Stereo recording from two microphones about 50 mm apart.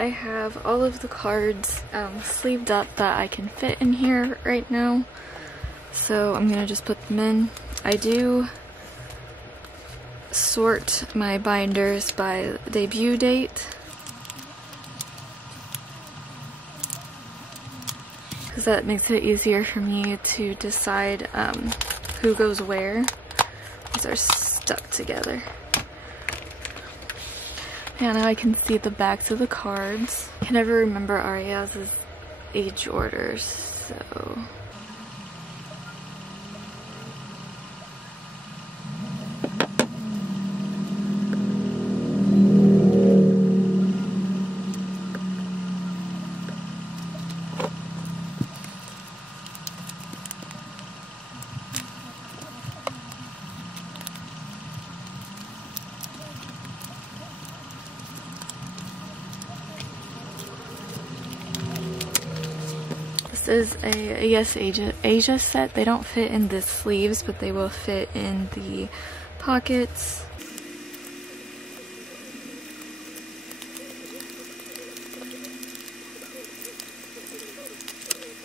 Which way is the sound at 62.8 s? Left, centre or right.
Right.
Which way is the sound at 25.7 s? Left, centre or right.
Left.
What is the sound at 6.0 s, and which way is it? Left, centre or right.
A woman's voice, right.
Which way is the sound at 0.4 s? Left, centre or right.
Centre.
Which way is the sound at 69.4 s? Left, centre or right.
Right.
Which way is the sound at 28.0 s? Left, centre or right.
Right.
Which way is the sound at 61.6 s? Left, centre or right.
Centre.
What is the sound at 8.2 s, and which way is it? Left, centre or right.
Speech, centre.